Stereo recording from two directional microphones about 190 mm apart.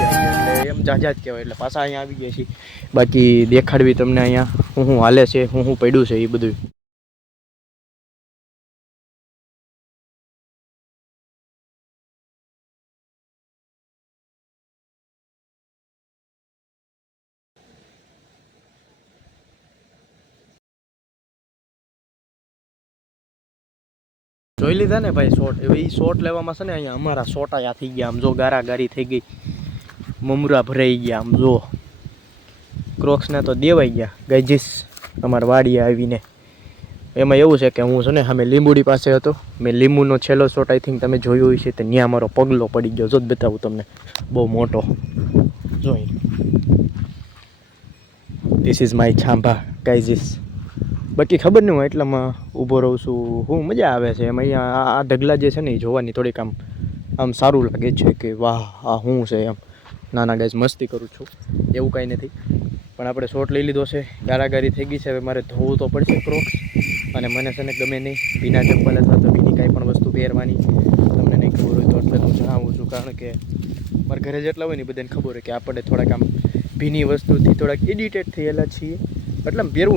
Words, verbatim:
એટલે એમ જાજા જ કહેવાય. એટલે પાછા અહીંયા આવી ગયા છીએ. બાકી દેખાડવી તમને અહીંયા હું શું હાલે છે, હું શું પડ્યું છે એ બધું. જોઈ લીધા ને ભાઈ શોટ. હવે એ શોટ લેવામાં છે ને અહીંયા અમારા શોટાયા થઈ ગયા. આમ જો ગારાગારી થઈ ગઈ, મમરા ભરાઈ ગયા. આમ જો ક્રોક્સને તો દેવાઈ ગયા ગઈજીસ અમારા વાડીએ આવીને. એમાં એવું છે કે હું છે ને અમે લીંબુડી પાસે હતો. મેં લીંબુનો છેલ્લો શોટ આઈ થિંક તમે જોયો હોય છે. તો ત્યાં મારો પગલો પડી ગયો. જો જ બતાવું તમને, બહુ મોટો. જોઈ, ધીસ ઇઝ માય છાંભા ગાઈજીસ. બાકી ખબર નહીં, હું એટલામાં ઊભો રહું છું. હું મજા આવે છે એમ. અહીંયા આ ઢગલા જે છે ને એ જોવાની થોડીક આમ આમ સારું લાગે છે કે વાહ આ શું છે એમ. નાના ગાઈઝ મસ્તી કરું છું, એવું કાંઈ નથી. પણ આપણે શોટ લઈ લીધો છે, ગારાગારી થઈ ગઈ છે. હવે મારે ધોવું તો પડશે ક્રોક્સ. અને મને છે ને ગમે નહીં બિના ચપ્પલ અથવા તો બીજી કાંઈ પણ વસ્તુ પહેરવાની. તમને નહીં ખબર હોય તો એટલે હું જણાવું છું. કારણ કે મારા ઘરે જેટલા હોય ને બધાને ખબર હોય કે આપણે થોડાક આમ ભીની વસ્તુથી થોડાક ઇરિટેટ થયેલા છીએ. એટલે પહેરવું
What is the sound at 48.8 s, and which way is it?
Speech, 15° right (ahead or behind).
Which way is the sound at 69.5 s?
15° left (ahead or behind).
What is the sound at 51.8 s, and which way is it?
Speech, 10° left (ahead or behind).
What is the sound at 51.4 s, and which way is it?
Speech, 10° right (ahead or behind).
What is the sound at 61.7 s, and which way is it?
Speech, 5° left (ahead or behind).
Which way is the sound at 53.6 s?
Centre (ahead or behind).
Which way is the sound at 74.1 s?
Centre (ahead or behind).